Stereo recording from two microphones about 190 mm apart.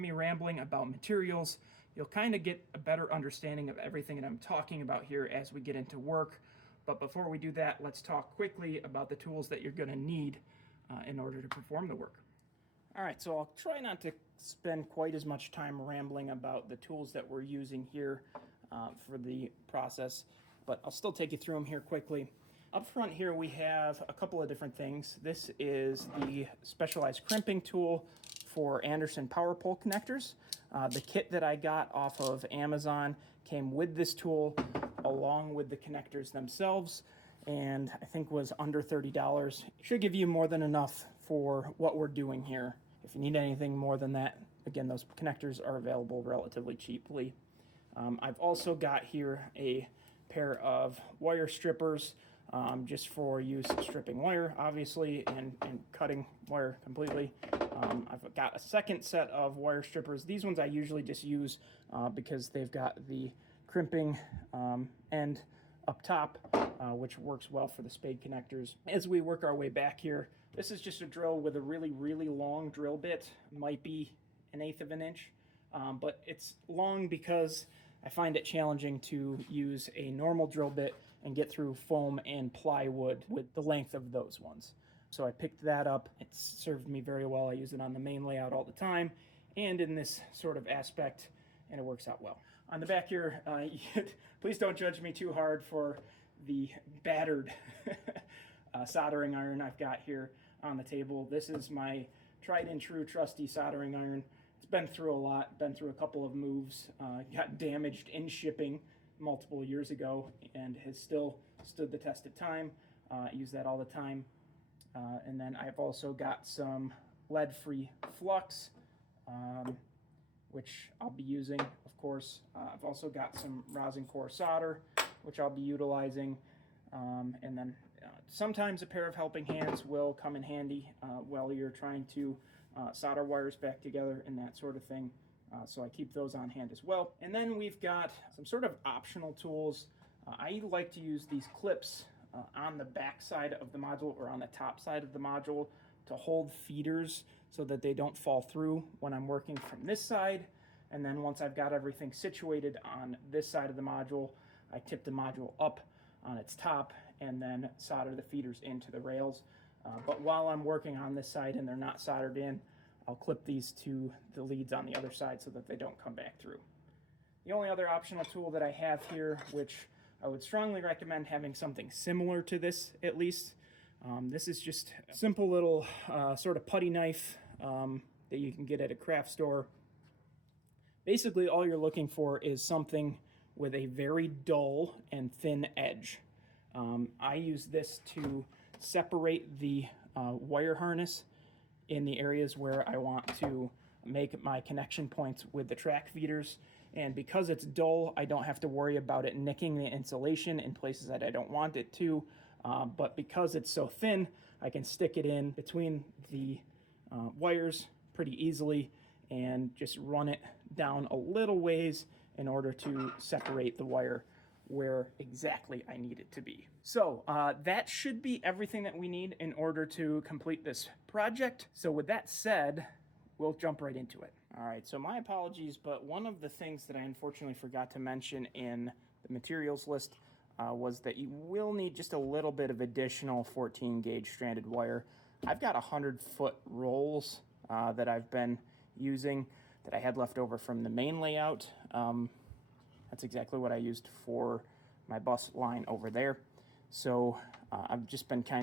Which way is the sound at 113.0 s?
45° right (ahead or behind).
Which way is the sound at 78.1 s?
35° right (ahead or behind).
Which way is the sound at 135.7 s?
45° right (ahead or behind).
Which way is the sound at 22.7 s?
45° right (ahead or behind).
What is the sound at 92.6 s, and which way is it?
Speech, 25° right (ahead or behind).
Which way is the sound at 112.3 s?
40° right (ahead or behind).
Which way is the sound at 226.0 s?
35° right (ahead or behind).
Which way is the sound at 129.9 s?
35° right (ahead or behind).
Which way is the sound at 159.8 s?
20° right (ahead or behind).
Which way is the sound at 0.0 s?
55° right (ahead or behind).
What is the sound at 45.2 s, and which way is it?
Speech, 25° right (ahead or behind).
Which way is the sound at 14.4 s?
15° right (ahead or behind).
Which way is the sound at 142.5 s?
25° right (ahead or behind).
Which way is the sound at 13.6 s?
30° right (ahead or behind).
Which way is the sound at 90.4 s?
50° right (ahead or behind).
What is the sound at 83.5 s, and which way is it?
Speech, 25° right (ahead or behind).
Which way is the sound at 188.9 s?
40° right (ahead or behind).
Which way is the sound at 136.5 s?
30° right (ahead or behind).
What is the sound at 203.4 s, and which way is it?
Speech, 35° right (ahead or behind).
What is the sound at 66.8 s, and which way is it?
Speech, 35° right (ahead or behind).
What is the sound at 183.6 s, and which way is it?
Speech, 45° right (ahead or behind).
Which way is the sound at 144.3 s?
35° right (ahead or behind).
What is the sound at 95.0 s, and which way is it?
Speech, 40° right (ahead or behind).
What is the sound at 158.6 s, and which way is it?
Speech, 30° right (ahead or behind).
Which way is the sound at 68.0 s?
45° right (ahead or behind).